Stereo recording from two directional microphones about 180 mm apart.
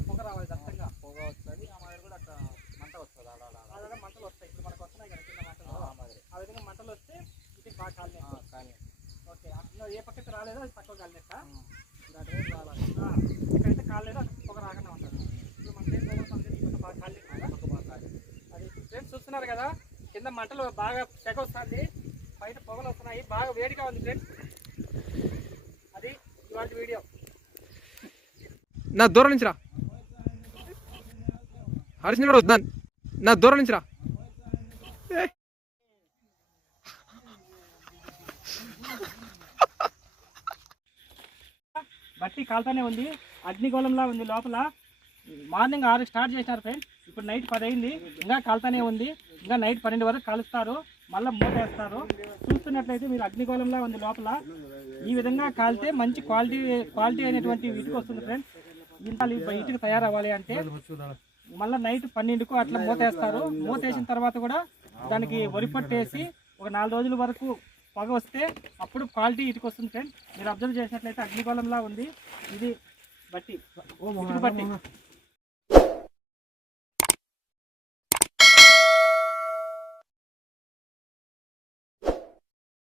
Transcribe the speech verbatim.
పొగ రావాలి దట్టంగా పొగ వస్తుంది. ఆ మాదిరి కూడా అట్లా మంట వస్తుంది. అలా అలా మంటలు వస్తాయి. ఇప్పుడు మనకు వస్తున్నాయి కదా చిన్న మంటలు. ఆ విధంగా మంటలు వస్తే ఇది బాగా కాలి కాలి. ఓకే, అట్లా ఏ పక్కకి రాలేదో అది తక్కువ కాలినట్ట. ఇక్కడైతే కాలేదు, అక్కడ పొగ రాకుండా ఉంటుంది. ఇప్పుడు మనకి ఏం పొగ వస్తుంది, కొంచెం బాగా కాలి బాగా కాలి. అది ఫ్రెండ్స్ చూస్తున్నారు కదా, కింద మంటలు బాగా చెగ వస్తుంది, బయట పొగలు వస్తున్నాయి, బాగా వేడిగా ఉంది ఫ్రెండ్స్. అది ఇవాళ వీడియో. నా దూరం నుంచి రా హరిసిన కూడా వద్దాను. నా దూరం నుంచి రా. బట్టి కాలుతానే ఉంది, అగ్నిగోళంలా ఉంది లోపల. మార్నింగ్ ఆరు స్టార్ట్ చేసినారు ఫ్రెండ్స్, ఇప్పుడు నైట్ పది అయింది, ఇంకా కాలుతానే ఉంది. ఇంకా నైట్ పన్నెండు వరకు కాలుస్తారు, మళ్ళీ మూత వేస్తారు. చూస్తున్నట్లయితే మీరు అగ్నిగోళంలా ఉంది లోపల. ఈ విధంగా కాలితే మంచి క్వాలిటీ క్వాలిటీ అయినటువంటి ఇటుక వస్తుంది ఫ్రెండ్స్. ఇంత ఇటుక తయారవ్వాలి అంటే మళ్ళీ నైట్ పన్నెండుకు అట్లా మూత వేస్తారు. మూత వేసిన తర్వాత కూడా దానికి వరిపట్టేసి ఒక నాలుగు రోజుల వరకు పొగ వస్తే అప్పుడు క్వాలిటీ ఇటుక వస్తుంది ఫ్రెండ్స్. మీరు అబ్జర్వ్ చేసినట్లయితే అగ్నిగోళంలా ఉంది ఇది బట్టి బట్టి.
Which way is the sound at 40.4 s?
Centre (ahead or behind).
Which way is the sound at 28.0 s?
55° left (ahead or behind).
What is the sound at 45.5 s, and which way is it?
Speech, 20° left (ahead or behind).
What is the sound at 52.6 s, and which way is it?
Speech, 15° left (ahead or behind).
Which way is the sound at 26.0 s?
15° left (ahead or behind).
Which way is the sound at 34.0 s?
25° left (ahead or behind).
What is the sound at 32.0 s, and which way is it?
Speech, 5° right (ahead or behind).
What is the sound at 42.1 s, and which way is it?
Speech, 15° left (ahead or behind).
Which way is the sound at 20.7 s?
5° left (ahead or behind).